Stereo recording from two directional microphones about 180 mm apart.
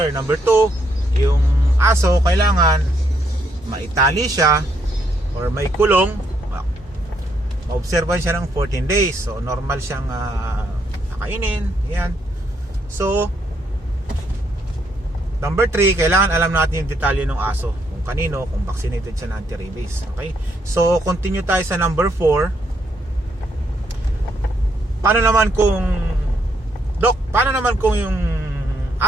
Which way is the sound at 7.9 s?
15° right (ahead or behind).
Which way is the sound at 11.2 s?
10° right (ahead or behind).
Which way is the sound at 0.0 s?
15° right (ahead or behind).